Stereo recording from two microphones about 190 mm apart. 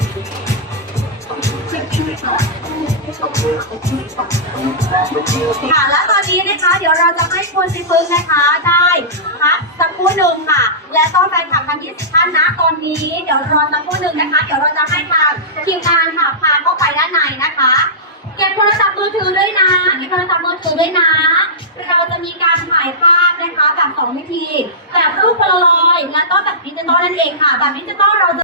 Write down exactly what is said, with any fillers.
ค่ะและตอนนี้นะคะเดี๋ยวเราจะให้คุณซิฟึงนะคะได้พักสักครู่หนึ่งค่ะและก็แฟนคลับทั้งยี่สิบท่านนะตอนนี้เดี๋ยวรอสักครู่หนึ่งนะคะเดี๋ยวเราจะให้ทางทีมงานค่ะพาเข้าไปด้านในนะคะเก็บโทรศัพท์มือถือด้วยนะเก็บโทรศัพท์มือถือด้วยนะเราจะมีการถ่ายภาพนะคะแบบสองวิธีแบบรูปโพลารอยด์และก็แบบดิจิตอลนั่นเองค่ะแบบดิจิตอลเราจะ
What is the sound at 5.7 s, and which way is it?
A woman's voice, 15° left (ahead or behind).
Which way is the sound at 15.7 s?
20° left (ahead or behind).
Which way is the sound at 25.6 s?
25° left (ahead or behind).